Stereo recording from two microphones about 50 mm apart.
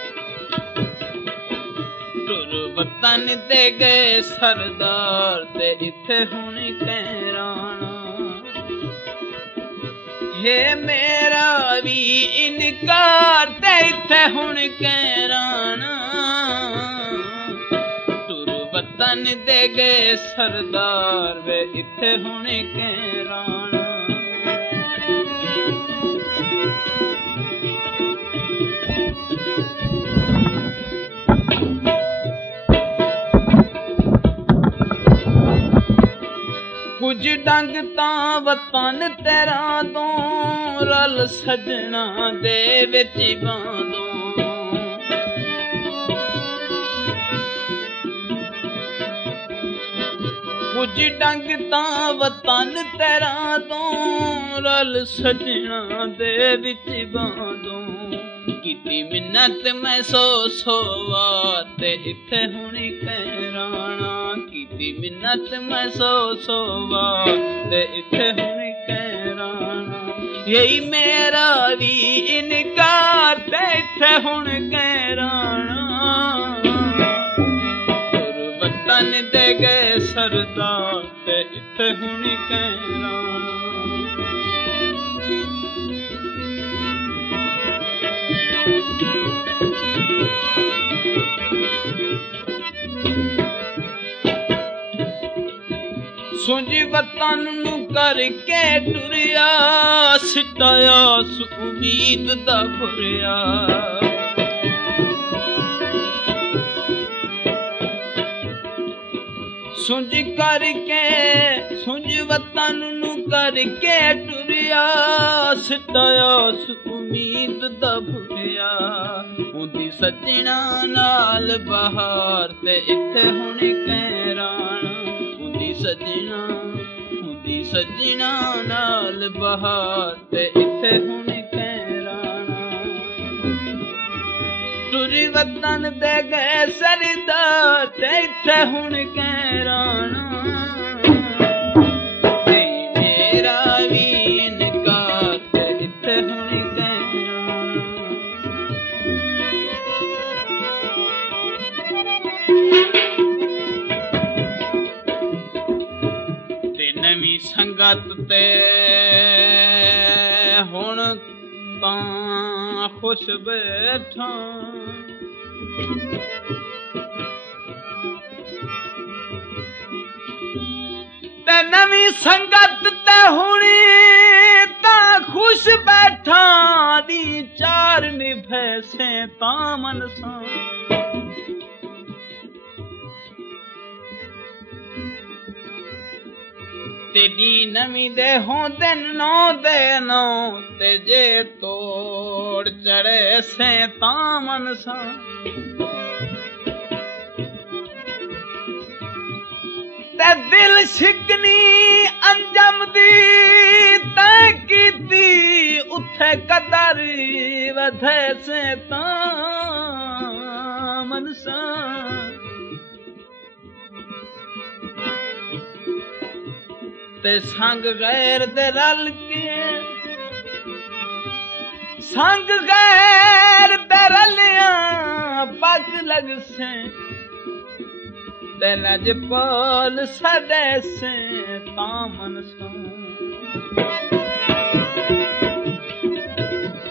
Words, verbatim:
वतन दे गए सरदार ते इथे हुण कहराना हे मेरा भी इनकार ते इथे हुण कहराना तुर वतन दे गए सरदार वे इथे हुण कहराना कुछ डंग तां वतन तेरा तो रल सजना दे विच बांधो कुछ डंग तां वतन तेरा तो रल सजना दे विच बांधो कीती मिन्नत मैं सो सो वार इथे हुण कहराना कीती मिन्नत मैं सो सो वार इथे हुण कहराना यही मेरा भी इनकार ते इथे हुण कहराना वतन दे गए सरदार ते इथे हुण कहराना सुंज वतन नू करके टुरिया सिटाया सु उम्मीद दा भुरिया सुंज करके सुंज वतन नू करके टुरिया सिटाया सु उम्मीद दा भुरिया उंदी सजना नाल बहार ते इथे हुण कहराना सजना हुंदी सजना नाल बहार ते इथे हुण कहराना तुरी वतन दे गए सरदार ते इथे हुण कहराना मेरा भी इनकार ते इथे हुण संगत ते हुण तां खुश बैठा ते नवी संगत ते हुण तां खुश बैठा दी चार निभै से तां मनसा तेरी नवी दे होंदे नौ दे नौ ते जे तोड़ चढ़े से तां मनसा ते दिल शिकनी अंजम दी तैं कीती उथे कदर वधे से तां मनसा ते संग गैर दे रल के संग गैर दे रलिया पग लग से ते लजपाल सदे से तां मनसा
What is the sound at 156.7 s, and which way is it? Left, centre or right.
Music, left.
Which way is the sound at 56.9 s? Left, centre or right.
Left.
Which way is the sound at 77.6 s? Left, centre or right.
Left.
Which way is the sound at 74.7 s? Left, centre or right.
Left.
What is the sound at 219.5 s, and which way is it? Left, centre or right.
Music, left.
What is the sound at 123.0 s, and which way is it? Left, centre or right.
Music, left.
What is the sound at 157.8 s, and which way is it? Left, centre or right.
Mantra, left.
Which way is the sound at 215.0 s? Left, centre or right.
Left.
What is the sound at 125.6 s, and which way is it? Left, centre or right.
Music, left.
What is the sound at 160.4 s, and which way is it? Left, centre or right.
Mantra, left.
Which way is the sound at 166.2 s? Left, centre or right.
Left.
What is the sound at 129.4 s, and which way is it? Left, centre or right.
Music, left.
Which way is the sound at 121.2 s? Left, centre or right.
Left.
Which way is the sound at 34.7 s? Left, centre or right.
Left.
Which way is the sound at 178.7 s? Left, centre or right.
Left.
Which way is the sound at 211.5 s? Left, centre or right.
Left.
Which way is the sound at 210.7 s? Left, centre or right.
Left.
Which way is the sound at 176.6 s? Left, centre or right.
Left.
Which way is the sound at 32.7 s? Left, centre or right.
Left.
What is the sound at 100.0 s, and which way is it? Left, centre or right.
Music, left.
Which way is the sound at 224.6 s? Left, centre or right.
Left.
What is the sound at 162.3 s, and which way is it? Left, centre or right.
Mantra, left.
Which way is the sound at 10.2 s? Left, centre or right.
Left.